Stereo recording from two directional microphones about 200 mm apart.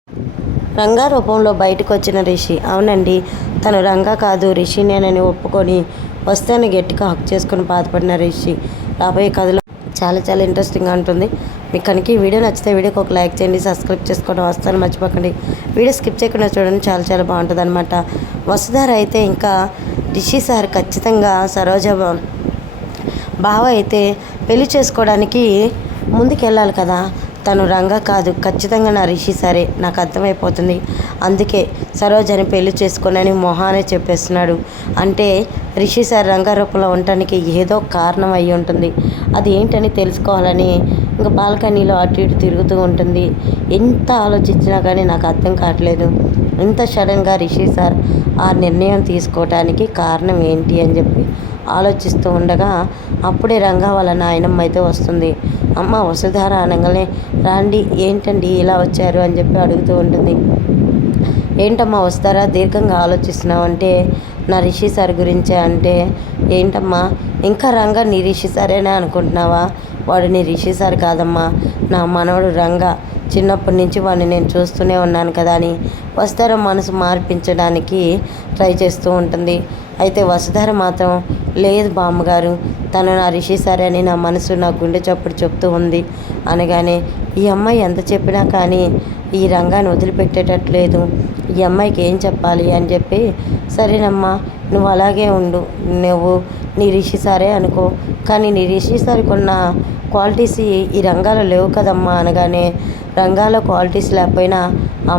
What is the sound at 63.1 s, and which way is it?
A woman's voice, 15° left (ahead or behind).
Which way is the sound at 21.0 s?
15° left (ahead or behind).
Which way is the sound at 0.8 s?
25° left (ahead or behind).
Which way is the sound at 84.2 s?
15° left (ahead or behind).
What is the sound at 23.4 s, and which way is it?
A woman's voice, 15° left (ahead or behind).